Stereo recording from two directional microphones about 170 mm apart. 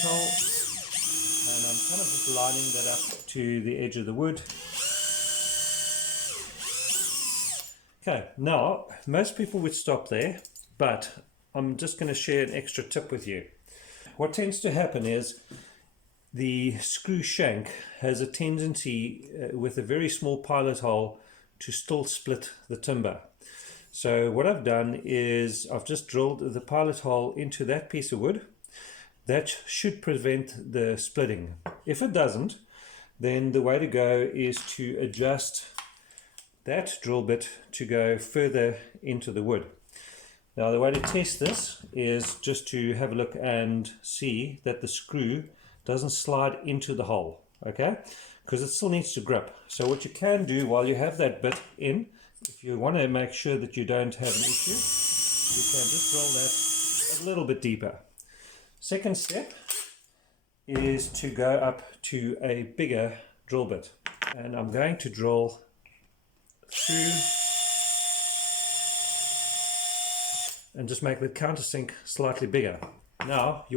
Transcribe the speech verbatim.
And I'm kind of just lining that up to the edge of the wood. Okay, now most people would stop there, but I'm just going to share an extra tip with you. What tends to happen is the screw shank has a tendency uh, with a very small pilot hole to still split the timber. So what I've done is I've just drilled the pilot hole into that piece of wood. That should prevent the splitting. If it doesn't, then the way to go is to adjust that drill bit to go further into the wood. Now the way to test this is just to have a look and see that the screw doesn't slide into the hole, okay? Because it still needs to grip. So what you can do while you have that bit in, if you want to make sure that you don't have an issue, you can just drill that a little bit deeper. Second step is to go up to a bigger drill bit, and I'm going to drill through and just make the countersink slightly bigger. Now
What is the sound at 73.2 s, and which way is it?
Chopping, 45° left (ahead or behind).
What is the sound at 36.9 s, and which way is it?
Speech, 45° left (ahead or behind).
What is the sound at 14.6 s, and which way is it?
Speech, 35° left (ahead or behind).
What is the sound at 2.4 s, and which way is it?
Speech, 20° left (ahead or behind).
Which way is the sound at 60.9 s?
20° left (ahead or behind).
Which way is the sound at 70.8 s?
55° left (ahead or behind).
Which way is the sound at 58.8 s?
25° left (ahead or behind).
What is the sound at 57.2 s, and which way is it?
Speech, 40° left (ahead or behind).